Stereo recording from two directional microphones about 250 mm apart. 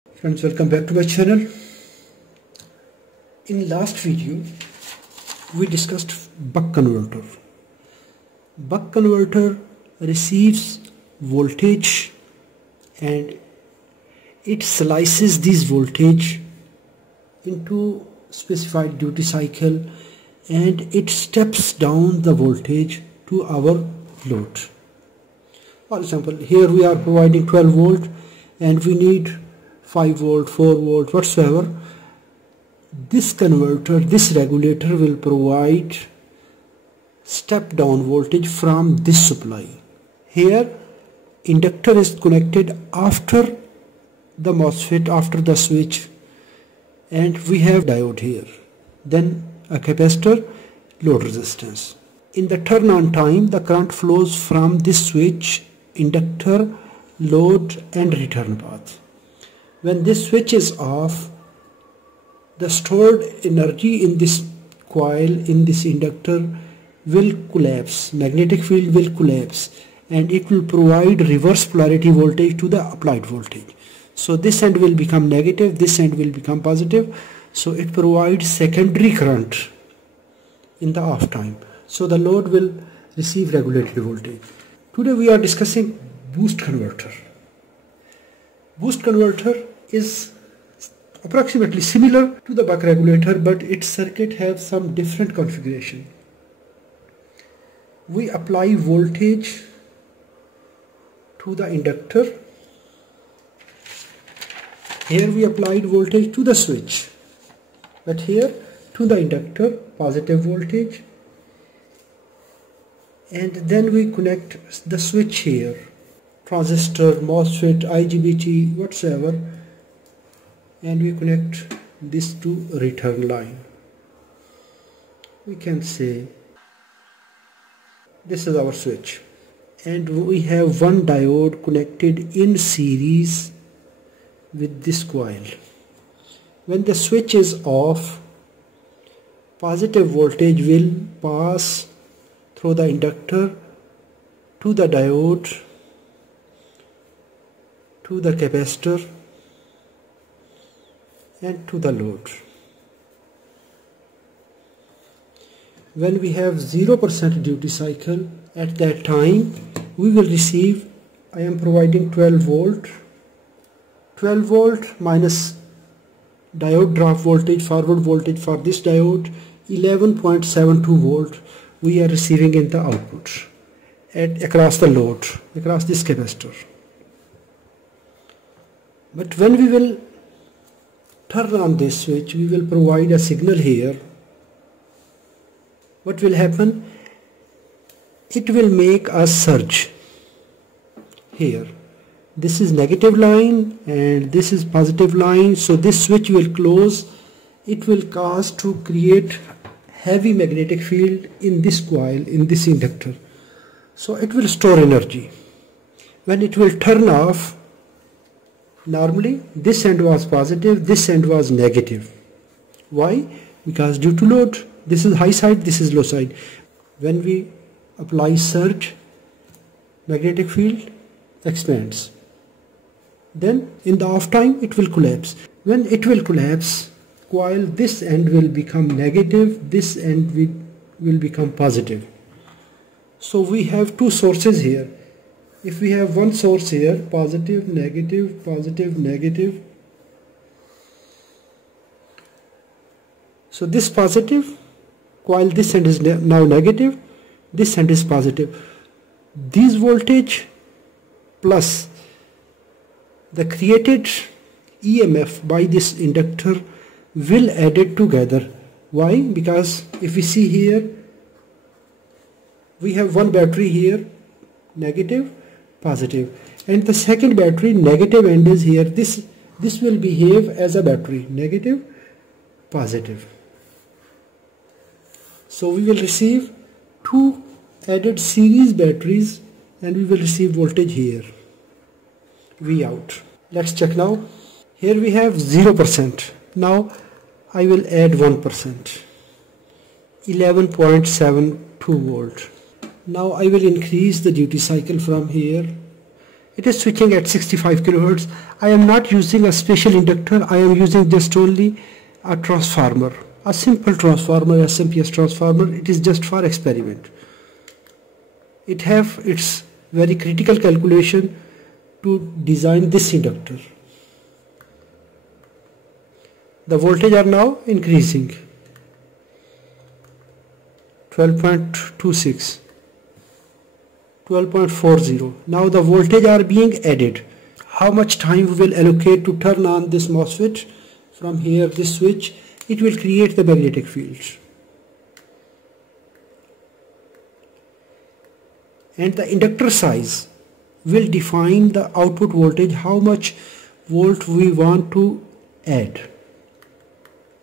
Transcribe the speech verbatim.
Friends, welcome back to my channel. In last video we discussed buck converter. Buck converter receives voltage and it slices this voltage into specified duty cycle and it steps down the voltage to our load. For example, here we are providing twelve volt and we need five volt, four volt, whatsoever. This converter, this regulator will provide step down voltage from this supply. Here inductor is connected after the MOSFET, after the switch, and we have diode here, then a capacitor, load resistance. In the turn on time, the current flows from this switch, inductor, load and return path. When this switch is off, the stored energy in this coil, in this inductor, will collapse. Magnetic field will collapse and it will provide reverse polarity voltage to the applied voltage. So this end will become negative, this end will become positive. So it provides secondary current in the off time. So the load will receive regulated voltage. Today we are discussing boost converter. Boost converter is approximately similar to the buck regulator, but its circuit has some different configuration. We apply voltage to the inductor. Here we applied voltage to the switch, but here to the inductor, positive voltage, and then we connect the switch here, transistor, MOSFET, I G B T, whatsoever, and we connect this to return line. We can say this is our switch, and we have one diode connected in series with this coil. When the switch is off, positive voltage will pass through the inductor to the diode, to the capacitor and to the load. When we have zero percent duty cycle, at that time we will receive, I am providing twelve volt, twelve volt minus diode drop voltage, forward voltage for this diode, eleven point seven two volt we are receiving in the output at across the load, across this capacitor. But when we will turn on this switch, we will provide a signal here. What will happen? It will make a surge here. This is negative line and this is positive line, so this switch will close. It will cause to create heavy magnetic field in this coil, in this inductor. So it will store energy. When it will turn off, normally this end was positive, this end was negative. Why? Because due to load, this is high side, this is low side. When we apply surge, magnetic field expands. Then in the off time it will collapse. When it will collapse, coil, this end will become negative, this end will, will become positive. So we have two sources here. If we have one source here, positive, negative, positive, negative. So this positive, coil, this end is ne now negative, this end is positive. These voltage plus the created E M F by this inductor will add it together. Why? Because if we see here, we have one battery here, negative, positive, and the second battery, negative end is here. This this will behave as a battery, negative, positive. So we will receive two added series batteries and we will receive voltage here, V out. Let's check now. Here we have zero percent. Now I will add one percent, eleven point seven two volt. Now I will increase the duty cycle from here. It is switching at sixty-five kilohertz. I am not using a special inductor. I am using just only a transformer, a simple transformer, S M P S transformer. It is just for experiment. It have its very critical calculation to design this inductor. The voltage are now increasing, twelve point two six, twelve point four zero. Now the voltage are being added. How much time we will allocate to turn on this MOSFET? From here, this switch, it will create the magnetic field. And the inductor size will define the output voltage, how much volt we want to add.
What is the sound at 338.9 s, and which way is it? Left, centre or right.
Speech, right.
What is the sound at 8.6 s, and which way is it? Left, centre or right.
Speech, right.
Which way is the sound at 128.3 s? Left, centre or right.
Right.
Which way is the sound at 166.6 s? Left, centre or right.
Right.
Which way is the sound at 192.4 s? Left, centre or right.
Right.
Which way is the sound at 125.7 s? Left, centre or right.
Right.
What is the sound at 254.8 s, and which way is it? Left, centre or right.
Speech, right.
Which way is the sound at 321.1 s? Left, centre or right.
Right.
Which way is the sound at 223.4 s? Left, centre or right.
Right.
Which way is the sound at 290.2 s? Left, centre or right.
Right.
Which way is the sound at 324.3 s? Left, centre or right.
Right.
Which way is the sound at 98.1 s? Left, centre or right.
Right.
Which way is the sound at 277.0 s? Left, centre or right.
Centre.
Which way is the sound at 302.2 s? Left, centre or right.
Right.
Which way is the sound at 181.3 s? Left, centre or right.
Right.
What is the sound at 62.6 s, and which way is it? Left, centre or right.
Speech, right.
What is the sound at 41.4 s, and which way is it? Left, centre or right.
Speech, right.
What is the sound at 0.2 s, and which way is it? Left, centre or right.
Speech, right.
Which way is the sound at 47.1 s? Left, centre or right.
Right.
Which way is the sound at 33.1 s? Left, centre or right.
Right.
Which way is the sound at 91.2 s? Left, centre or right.
Right.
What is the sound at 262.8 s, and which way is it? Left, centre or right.
Speech, right.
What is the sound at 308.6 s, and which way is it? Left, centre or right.
Speech, right.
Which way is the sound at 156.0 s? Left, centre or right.
Right.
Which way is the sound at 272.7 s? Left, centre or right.
Right.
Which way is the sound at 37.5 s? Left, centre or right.
Right.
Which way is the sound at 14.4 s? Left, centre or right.
Right.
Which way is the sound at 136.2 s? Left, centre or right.
Right.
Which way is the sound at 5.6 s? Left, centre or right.
Right.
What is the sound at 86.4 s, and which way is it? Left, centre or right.
Speech, right.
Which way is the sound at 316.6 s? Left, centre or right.
Right.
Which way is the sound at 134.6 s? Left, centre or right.
Right.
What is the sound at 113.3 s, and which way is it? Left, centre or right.
A man's voice, right.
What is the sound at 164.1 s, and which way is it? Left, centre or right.
Speech, centre.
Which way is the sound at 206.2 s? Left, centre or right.
Right.